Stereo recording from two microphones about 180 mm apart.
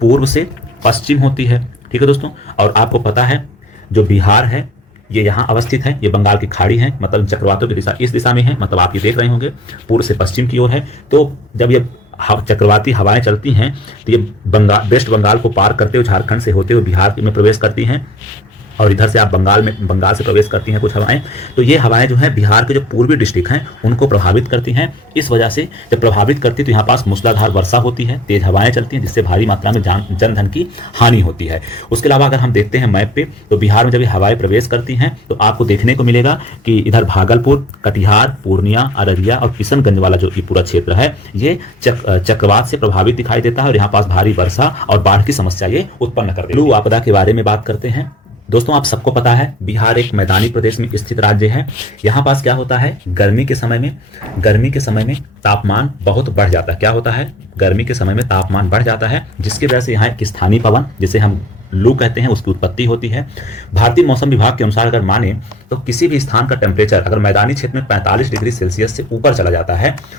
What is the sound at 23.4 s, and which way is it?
Speech, 35° left (ahead or behind).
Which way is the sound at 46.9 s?
30° left (ahead or behind).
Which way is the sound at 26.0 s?
45° left (ahead or behind).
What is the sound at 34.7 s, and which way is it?
Speech, 55° left (ahead or behind).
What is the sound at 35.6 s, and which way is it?
Speech, 35° left (ahead or behind).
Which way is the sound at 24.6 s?
30° left (ahead or behind).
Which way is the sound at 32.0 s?
50° left (ahead or behind).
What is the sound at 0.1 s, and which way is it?
Speech, 35° left (ahead or behind).